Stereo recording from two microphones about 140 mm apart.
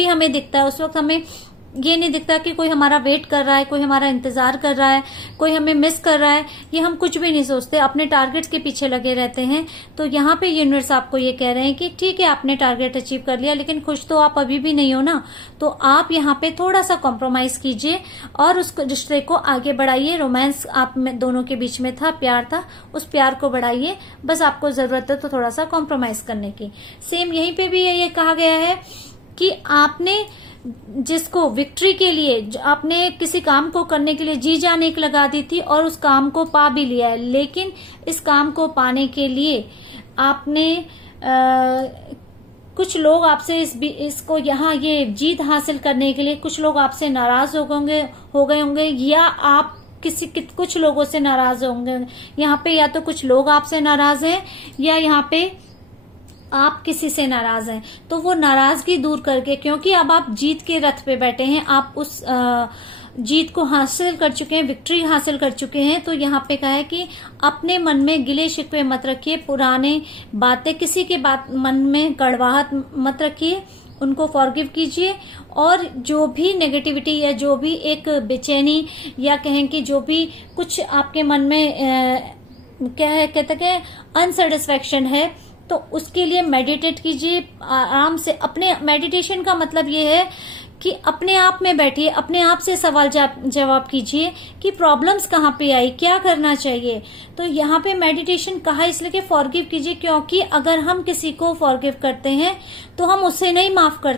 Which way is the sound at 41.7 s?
35° left (ahead or behind).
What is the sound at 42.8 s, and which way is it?
A woman's voice, 40° left (ahead or behind).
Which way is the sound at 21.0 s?
30° left (ahead or behind).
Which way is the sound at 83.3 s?
35° left (ahead or behind).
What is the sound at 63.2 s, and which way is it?
A woman's voice, 40° left (ahead or behind).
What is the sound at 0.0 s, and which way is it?
A woman's voice, 35° left (ahead or behind).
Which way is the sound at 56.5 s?
45° left (ahead or behind).